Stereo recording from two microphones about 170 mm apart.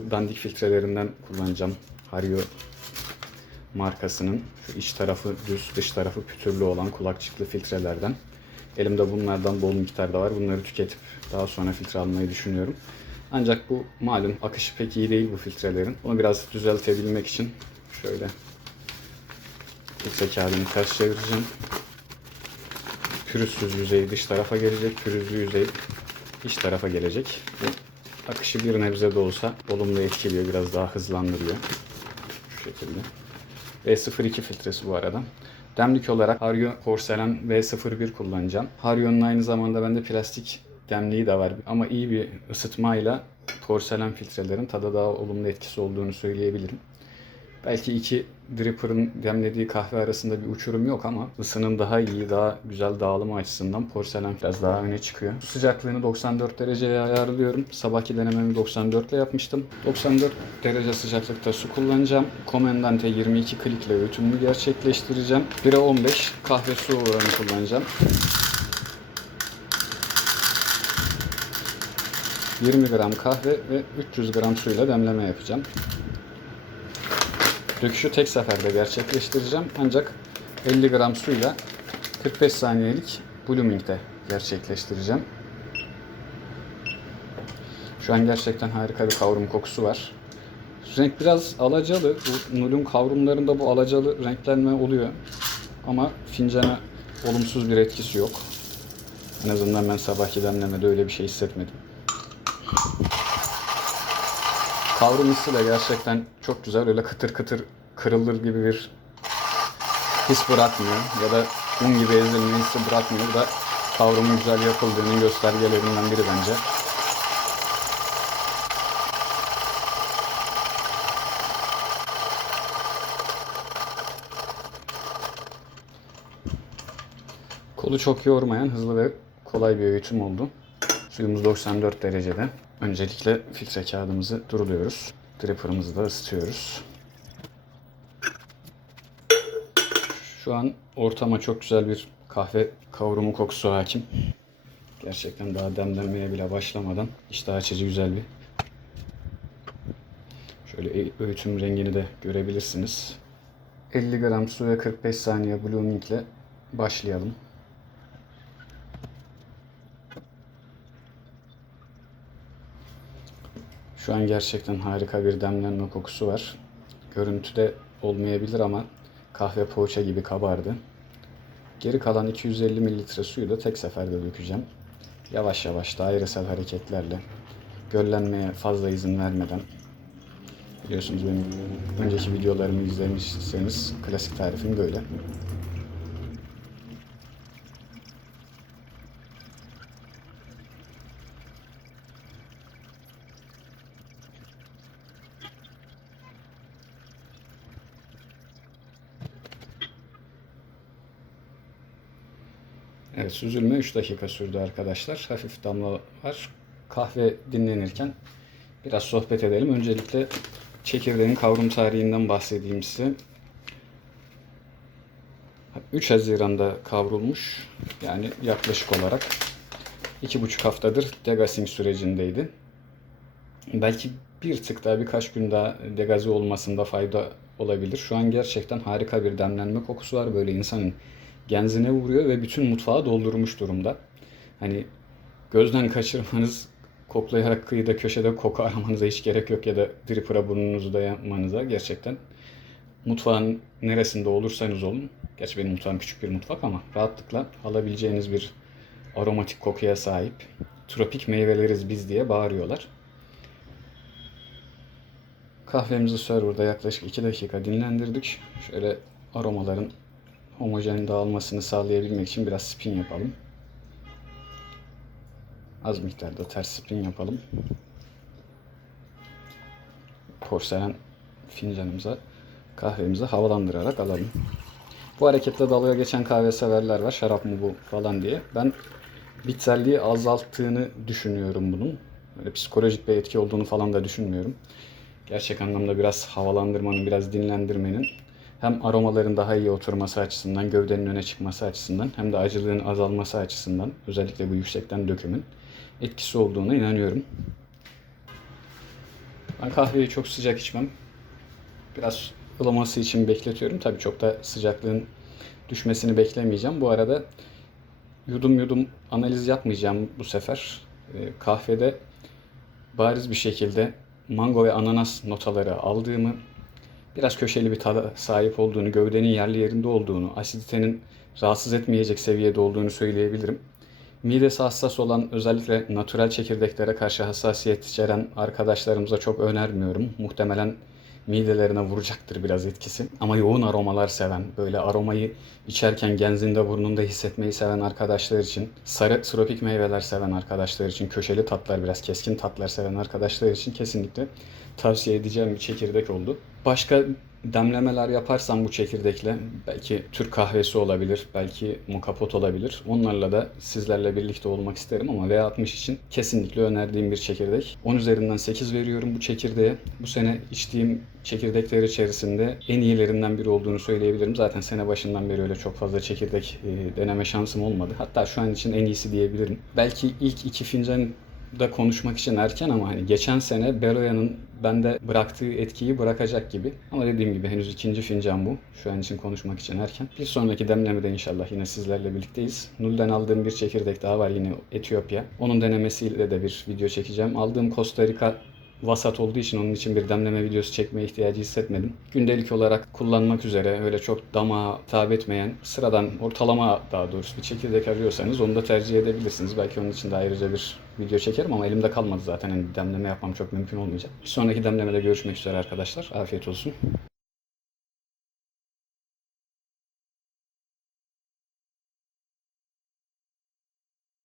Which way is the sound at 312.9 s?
30° left (ahead or behind).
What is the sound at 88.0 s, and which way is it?
Speech, 30° left (ahead or behind).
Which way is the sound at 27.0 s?
10° left (ahead or behind).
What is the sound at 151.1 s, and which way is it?
Speech, 30° left (ahead or behind).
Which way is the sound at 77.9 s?
35° left (ahead or behind).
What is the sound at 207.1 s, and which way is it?
Speech, 30° left (ahead or behind).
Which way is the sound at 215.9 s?
35° left (ahead or behind).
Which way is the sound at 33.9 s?
10° left (ahead or behind).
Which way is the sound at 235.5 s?
30° left (ahead or behind).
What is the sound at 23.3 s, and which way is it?
Speech, 10° left (ahead or behind).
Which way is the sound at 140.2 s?
35° left (ahead or behind).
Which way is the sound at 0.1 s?
10° left (ahead or behind).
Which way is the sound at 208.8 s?
45° left (ahead or behind).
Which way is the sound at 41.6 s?
15° left (ahead or behind).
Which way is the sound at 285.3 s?
45° left (ahead or behind).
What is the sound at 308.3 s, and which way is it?
Speech, 30° left (ahead or behind).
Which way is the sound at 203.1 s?
40° left (ahead or behind).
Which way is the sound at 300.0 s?
30° left (ahead or behind).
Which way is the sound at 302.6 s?
30° left (ahead or behind).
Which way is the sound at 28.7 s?
10° left (ahead or behind).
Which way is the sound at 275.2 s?
25° left (ahead or behind).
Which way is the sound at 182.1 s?
30° left (ahead or behind).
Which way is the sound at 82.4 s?
30° left (ahead or behind).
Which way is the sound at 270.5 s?
30° left (ahead or behind).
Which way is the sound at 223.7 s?
40° left (ahead or behind).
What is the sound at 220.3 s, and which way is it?
Speech, 35° left (ahead or behind).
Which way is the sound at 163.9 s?
35° left (ahead or behind).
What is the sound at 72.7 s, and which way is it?
Speech, 30° left (ahead or behind).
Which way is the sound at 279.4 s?
30° left (ahead or behind).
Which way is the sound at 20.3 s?
15° left (ahead or behind).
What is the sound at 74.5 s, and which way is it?
Speech, 30° left (ahead or behind).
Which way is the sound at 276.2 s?
25° left (ahead or behind).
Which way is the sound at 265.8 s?
35° left (ahead or behind).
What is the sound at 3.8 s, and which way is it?
Speech, 15° left (ahead or behind).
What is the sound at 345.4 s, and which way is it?
Speech, 50° left (ahead or behind).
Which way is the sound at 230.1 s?
35° left (ahead or behind).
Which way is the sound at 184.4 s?
30° left (ahead or behind).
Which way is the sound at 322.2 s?
30° left (ahead or behind).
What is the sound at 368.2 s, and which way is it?
Speech, 35° left (ahead or behind).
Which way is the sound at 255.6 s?
35° left (ahead or behind).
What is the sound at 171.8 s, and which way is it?
Speech, 30° left (ahead or behind).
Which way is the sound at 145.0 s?
45° left (ahead or behind).